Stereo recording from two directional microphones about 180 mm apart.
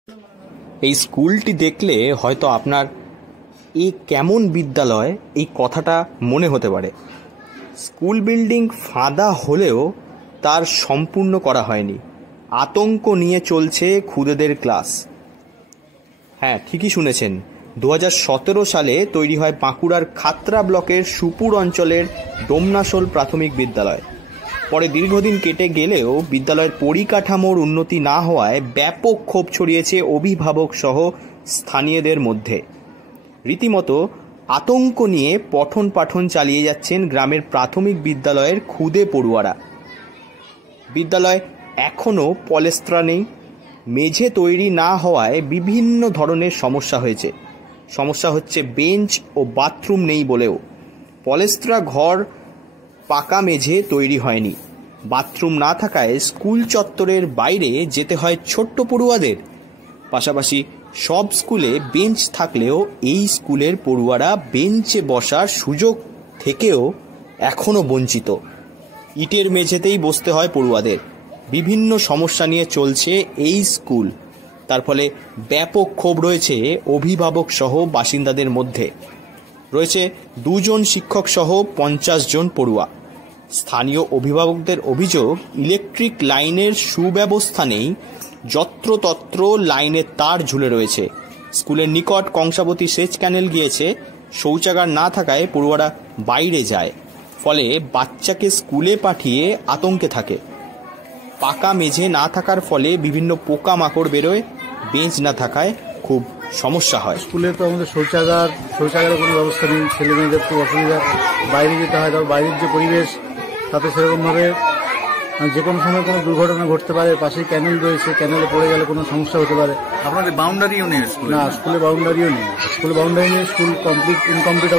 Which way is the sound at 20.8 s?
20° right (ahead or behind).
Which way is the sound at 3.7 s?
30° right (ahead or behind).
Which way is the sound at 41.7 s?
20° right (ahead or behind).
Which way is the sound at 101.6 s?
25° right (ahead or behind).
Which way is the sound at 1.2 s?
35° right (ahead or behind).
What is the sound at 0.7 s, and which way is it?
Speech, 20° right (ahead or behind).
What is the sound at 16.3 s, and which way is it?
Speech, 25° right (ahead or behind).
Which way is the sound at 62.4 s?
25° right (ahead or behind).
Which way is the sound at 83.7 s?
25° right (ahead or behind).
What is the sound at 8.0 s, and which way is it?
Speech, 20° right (ahead or behind).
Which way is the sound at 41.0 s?
25° right (ahead or behind).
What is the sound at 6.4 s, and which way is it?
Speech, 25° right (ahead or behind).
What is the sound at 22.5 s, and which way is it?
A man's voice, 15° right (ahead or behind).